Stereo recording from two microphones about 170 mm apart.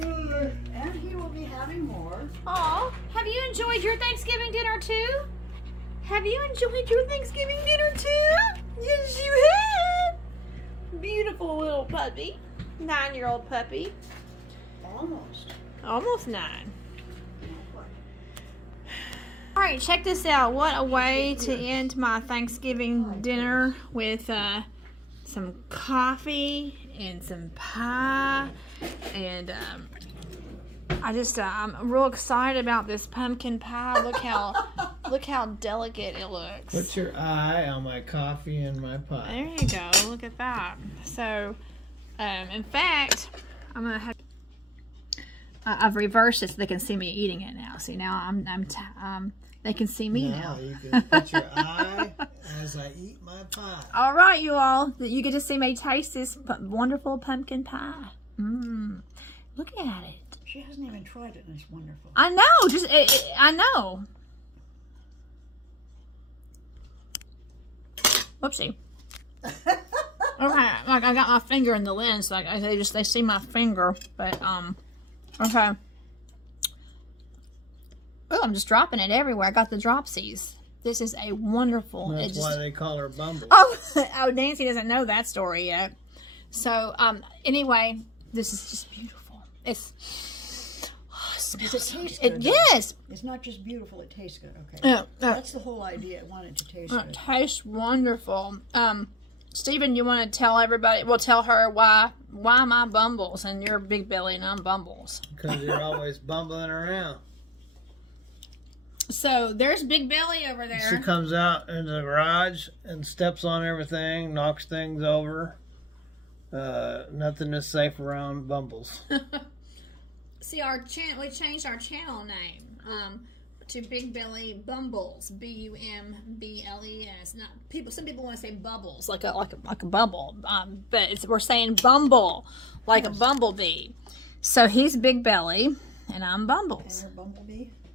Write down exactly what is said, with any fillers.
And he will be having more. Aw, have you enjoyed your Thanksgiving dinner too? Have you enjoyed your Thanksgiving dinner too? Yes, you have. Beautiful little puppy. Nine-year-old puppy. Almost. Almost nine. All right, check this out. What a way to end my Thanksgiving dinner with uh, some coffee and some pie. And um, I just, uh, I'm real excited about this pumpkin pie. Look how, look how delicate it looks. Put your eye on my coffee and my pie. There you go. Look at that. So, um, in fact, I'm gonna have. Uh, I've reversed it so they can see me eating it now. See, now I'm, I'm, t um, they can see me now. Now you can put your eye as I eat my pie. All right, you all, you get to see me taste this wonderful pumpkin pie. Mmm, look at it. She hasn't even tried it, and it's wonderful. I know, just it, it, I know. Whoopsie. Okay, like I got my finger in the lens, like they just they see my finger, but um. Okay. Oh, I'm just dropping it everywhere. I got the dropsies. This is a wonderful. That's just, why they call her Bumble. Oh, oh, Nancy doesn't know that story yet. So, um, anyway, this is just beautiful. It's. Oh, it smells Does it taste so good? It, yes. It's not just beautiful; it tastes good. Okay. Yeah. Uh, That's the whole idea. I want it to taste uh, good. It tastes wonderful. Um, Stephen, you want to tell everybody? Well, tell her why. Why am I Bumbles and you're Big Belly and I'm Bumbles? Because you're always bumbling around. So there's Big Belly over there. She comes out in the garage and steps on everything, knocks things over. Uh, nothing is safe around Bumbles. See, our channel, we changed our channel name um, to Big Belly Bumbles, B U M B L E S. Not people. Some people want to say bubbles, like a like a like a bubble, um, but it's, we're saying Bumble, like yes. a bumblebee. So he's Big Belly, and I'm Bumbles. And you're Bumblebee.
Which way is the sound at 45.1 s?
15° left (ahead or behind).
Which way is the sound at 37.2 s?
90° right.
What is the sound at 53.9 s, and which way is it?
A woman's voice, 15° left (ahead or behind).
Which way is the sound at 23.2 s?
Centre (ahead or behind).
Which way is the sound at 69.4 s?
50° right (ahead or behind).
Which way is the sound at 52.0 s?
15° left (ahead or behind).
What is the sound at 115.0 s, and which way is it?
Speech, 5° right (ahead or behind).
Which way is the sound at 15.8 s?
10° left (ahead or behind).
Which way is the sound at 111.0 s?
5° right (ahead or behind).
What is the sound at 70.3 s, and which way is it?
Speech, 30° left (ahead or behind).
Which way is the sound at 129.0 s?
30° left (ahead or behind).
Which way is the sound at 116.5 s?
5° right (ahead or behind).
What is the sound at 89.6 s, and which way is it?
Gasp, 25° left (ahead or behind).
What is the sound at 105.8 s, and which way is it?
Speech, 25° right (ahead or behind).